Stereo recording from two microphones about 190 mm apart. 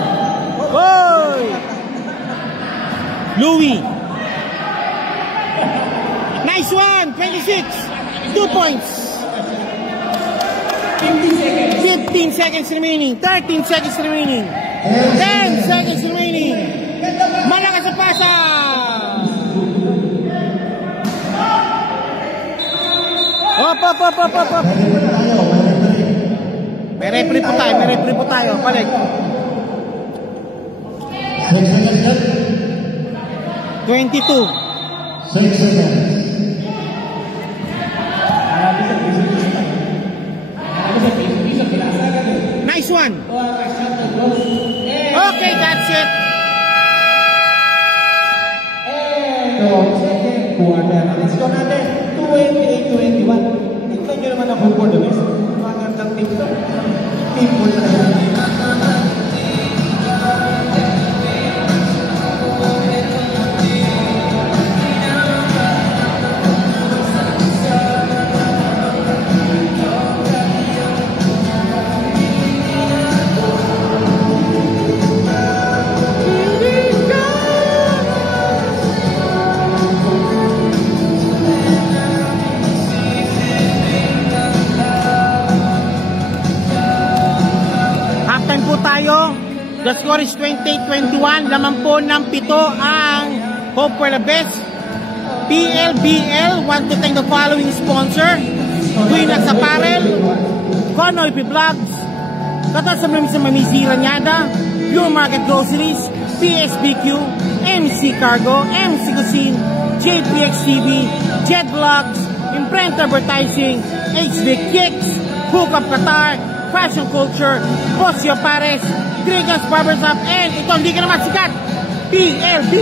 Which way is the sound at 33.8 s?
40° left (ahead or behind).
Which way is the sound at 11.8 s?
25° right (ahead or behind).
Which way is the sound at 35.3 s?
25° right (ahead or behind).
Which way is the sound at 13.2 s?
10° right (ahead or behind).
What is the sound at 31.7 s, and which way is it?
Music, 25° right (ahead or behind).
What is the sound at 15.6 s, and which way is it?
A woman's voice, 25° left (ahead or behind).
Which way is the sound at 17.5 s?
40° left (ahead or behind).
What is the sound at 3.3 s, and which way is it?
A man's voice, 35° right (ahead or behind).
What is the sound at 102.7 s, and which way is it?
Music, 10° left (ahead or behind).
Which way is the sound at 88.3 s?
10° right (ahead or behind).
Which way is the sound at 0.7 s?
20° right (ahead or behind).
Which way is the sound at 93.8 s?
5° left (ahead or behind).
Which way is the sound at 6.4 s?
40° right (ahead or behind).